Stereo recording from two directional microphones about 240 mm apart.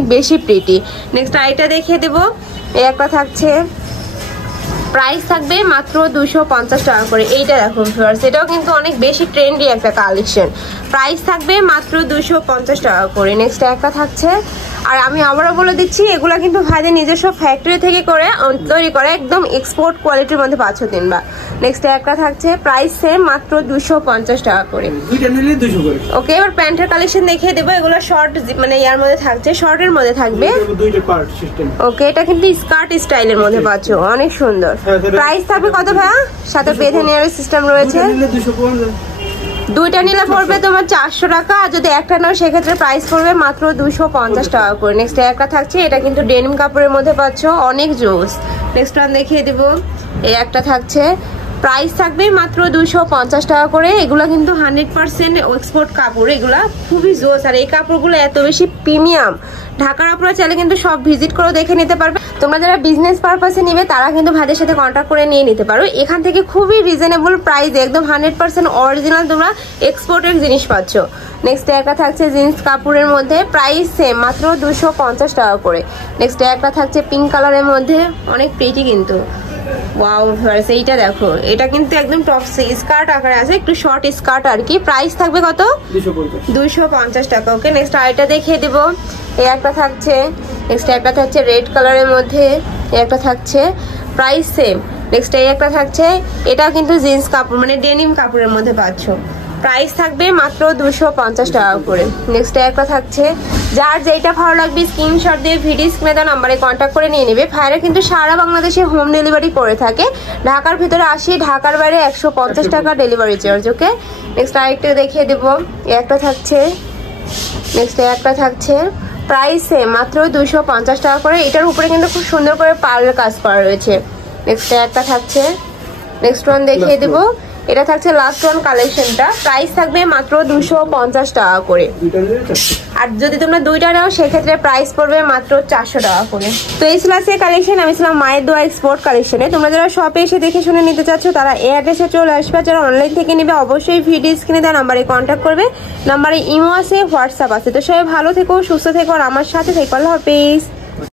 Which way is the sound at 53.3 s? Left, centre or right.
Centre.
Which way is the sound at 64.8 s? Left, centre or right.
Centre.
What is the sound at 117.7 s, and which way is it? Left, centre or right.
A woman's voice, centre.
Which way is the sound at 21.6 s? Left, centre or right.
Centre.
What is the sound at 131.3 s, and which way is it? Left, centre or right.
A woman's voice, centre.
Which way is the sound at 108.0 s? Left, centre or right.
Centre.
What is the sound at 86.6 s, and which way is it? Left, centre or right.
A woman's voice, right.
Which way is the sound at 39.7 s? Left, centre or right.
Centre.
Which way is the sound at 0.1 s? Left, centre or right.
Centre.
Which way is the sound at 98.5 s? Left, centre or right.
Right.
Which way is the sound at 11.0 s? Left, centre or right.
Centre.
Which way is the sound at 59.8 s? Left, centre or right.
Right.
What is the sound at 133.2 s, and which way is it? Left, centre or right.
A woman's voice, right.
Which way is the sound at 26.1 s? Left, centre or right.
Centre.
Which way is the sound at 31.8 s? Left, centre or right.
Centre.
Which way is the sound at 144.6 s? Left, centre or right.
Centre.